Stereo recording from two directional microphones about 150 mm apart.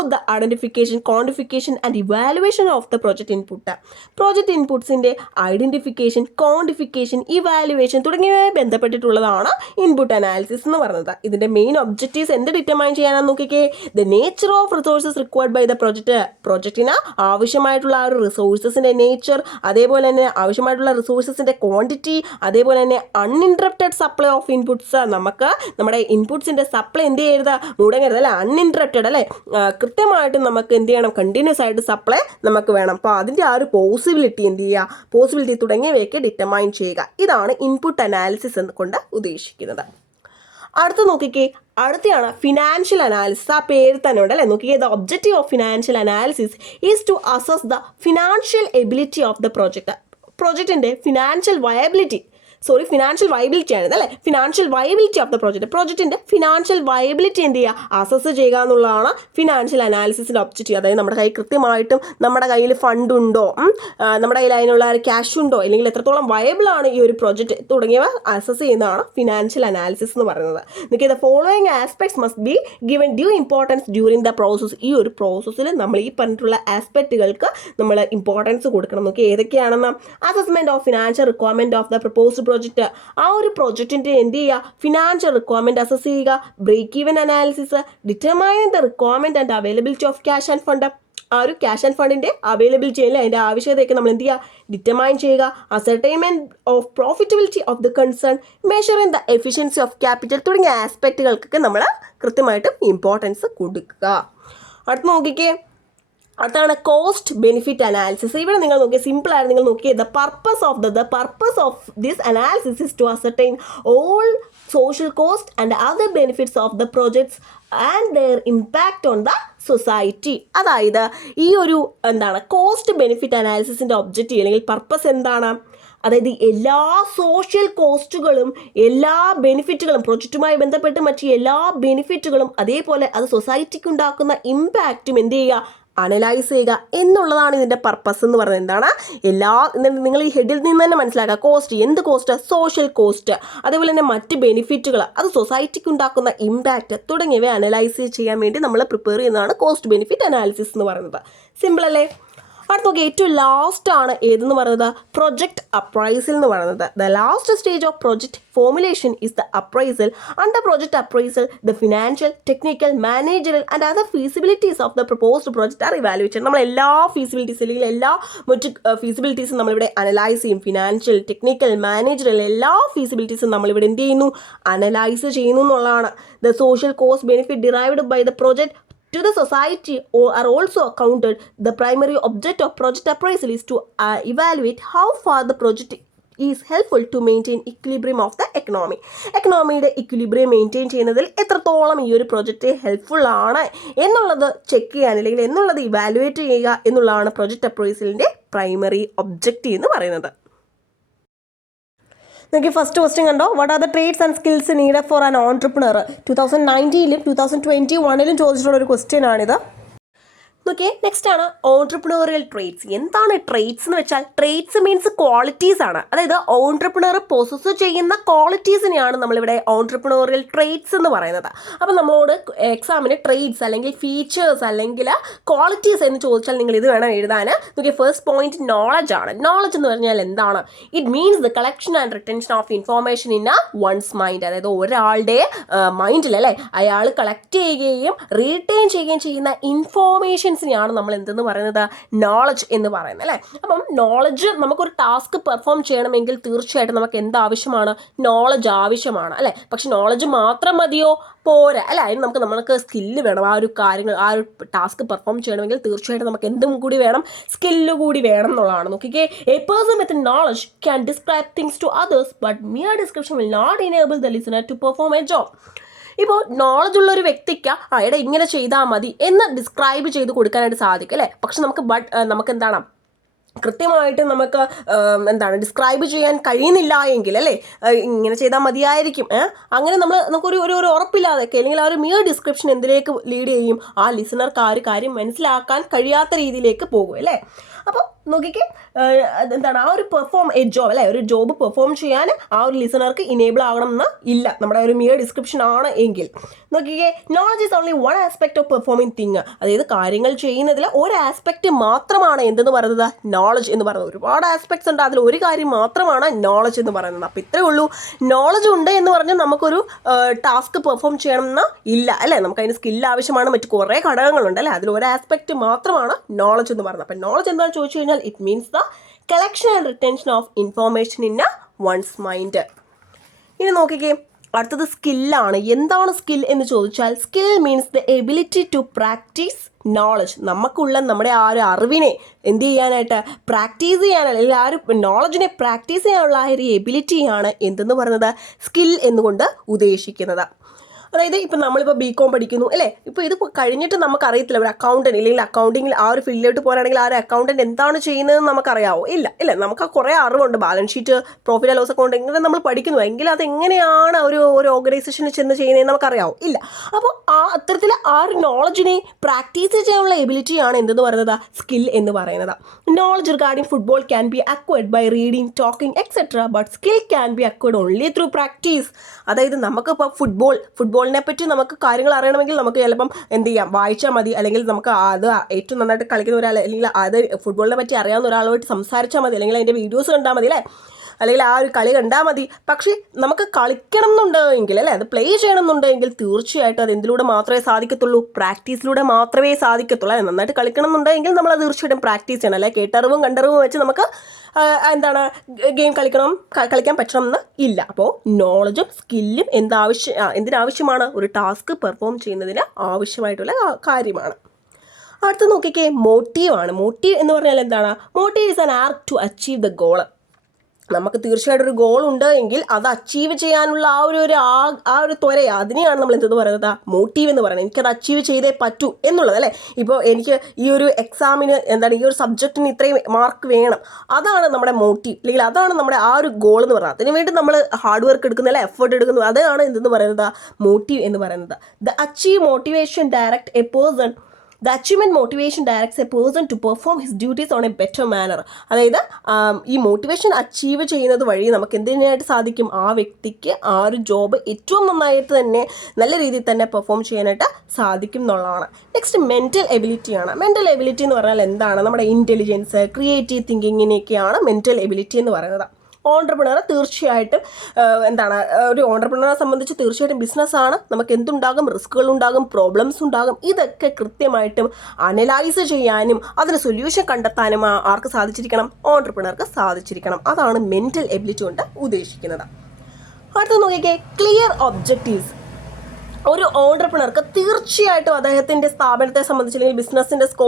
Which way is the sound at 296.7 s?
55° right (ahead or behind).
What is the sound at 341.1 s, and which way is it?
Speech, 35° right (ahead or behind).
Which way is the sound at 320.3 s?
30° right (ahead or behind).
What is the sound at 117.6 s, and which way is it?
Speech, 50° right (ahead or behind).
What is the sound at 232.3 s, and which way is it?
Speech, 15° right (ahead or behind).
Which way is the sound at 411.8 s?
30° right (ahead or behind).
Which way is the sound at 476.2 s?
35° right (ahead or behind).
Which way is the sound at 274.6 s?
30° right (ahead or behind).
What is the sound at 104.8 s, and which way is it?
A woman's voice, 40° right (ahead or behind).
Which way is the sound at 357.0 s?
35° right (ahead or behind).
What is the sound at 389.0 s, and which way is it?
A woman's voice, 15° right (ahead or behind).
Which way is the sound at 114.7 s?
60° right (ahead or behind).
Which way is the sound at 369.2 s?
20° right (ahead or behind).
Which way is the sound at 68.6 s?
35° right (ahead or behind).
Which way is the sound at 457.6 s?
30° right (ahead or behind).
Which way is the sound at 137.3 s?
25° right (ahead or behind).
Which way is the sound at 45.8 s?
45° right (ahead or behind).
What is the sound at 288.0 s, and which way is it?
A woman's voice, 55° right (ahead or behind).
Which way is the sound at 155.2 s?
50° right (ahead or behind).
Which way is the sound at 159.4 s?
25° right (ahead or behind).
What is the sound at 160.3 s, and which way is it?
Speech, 30° right (ahead or behind).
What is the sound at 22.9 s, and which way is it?
Speech, 35° right (ahead or behind).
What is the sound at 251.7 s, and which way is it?
Speech, 25° right (ahead or behind).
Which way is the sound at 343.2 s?
30° right (ahead or behind).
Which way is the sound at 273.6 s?
35° right (ahead or behind).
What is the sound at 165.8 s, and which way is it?
Speech, 15° right (ahead or behind).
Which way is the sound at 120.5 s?
20° right (ahead or behind).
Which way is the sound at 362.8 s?
50° right (ahead or behind).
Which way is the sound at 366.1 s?
50° right (ahead or behind).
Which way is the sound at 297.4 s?
60° right (ahead or behind).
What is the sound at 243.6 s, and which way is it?
Speech, 50° right (ahead or behind).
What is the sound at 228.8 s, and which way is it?
Speech, 15° right (ahead or behind).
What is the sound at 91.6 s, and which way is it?
A woman's voice, 40° right (ahead or behind).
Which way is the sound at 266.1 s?
20° right (ahead or behind).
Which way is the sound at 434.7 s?
40° right (ahead or behind).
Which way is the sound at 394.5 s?
30° right (ahead or behind).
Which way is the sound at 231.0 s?
45° right (ahead or behind).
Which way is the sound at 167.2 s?
35° right (ahead or behind).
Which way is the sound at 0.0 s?
40° right (ahead or behind).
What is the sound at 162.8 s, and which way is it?
Speech, 30° right (ahead or behind).